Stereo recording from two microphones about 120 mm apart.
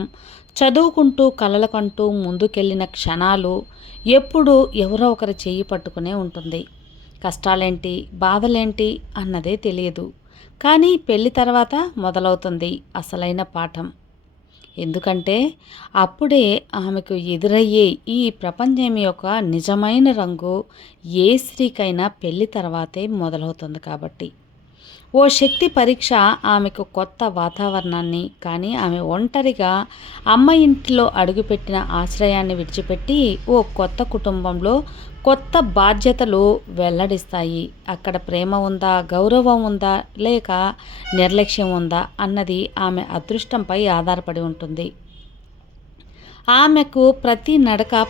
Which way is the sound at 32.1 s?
45° left (ahead or behind).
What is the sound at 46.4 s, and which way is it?
A woman's voice, 50° left (ahead or behind).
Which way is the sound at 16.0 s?
50° left (ahead or behind).